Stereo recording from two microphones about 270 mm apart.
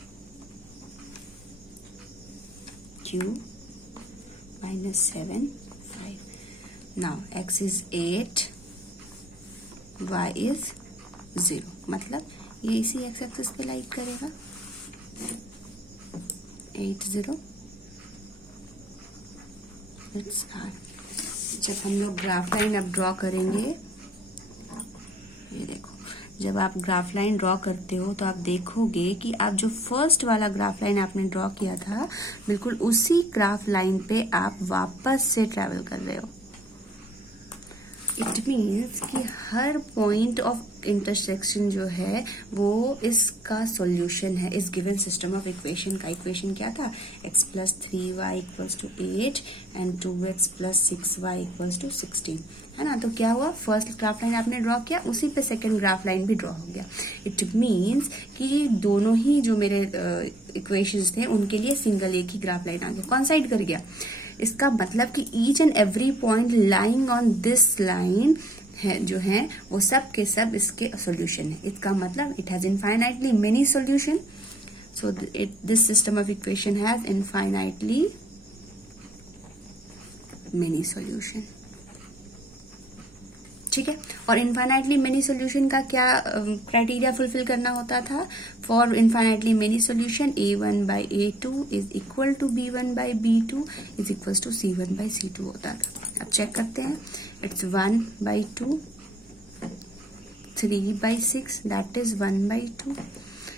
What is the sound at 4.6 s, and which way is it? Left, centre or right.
Speech, left.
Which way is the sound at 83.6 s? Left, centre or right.
Centre.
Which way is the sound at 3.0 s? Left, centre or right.
Left.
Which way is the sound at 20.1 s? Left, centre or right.
Centre.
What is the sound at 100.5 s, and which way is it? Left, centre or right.
A woman's voice, centre.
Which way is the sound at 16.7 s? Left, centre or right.
Centre.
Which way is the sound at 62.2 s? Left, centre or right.
Centre.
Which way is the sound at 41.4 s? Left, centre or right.
Centre.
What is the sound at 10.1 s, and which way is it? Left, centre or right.
Speech, centre.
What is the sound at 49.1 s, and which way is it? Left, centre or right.
Speech, centre.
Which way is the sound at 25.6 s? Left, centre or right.
Centre.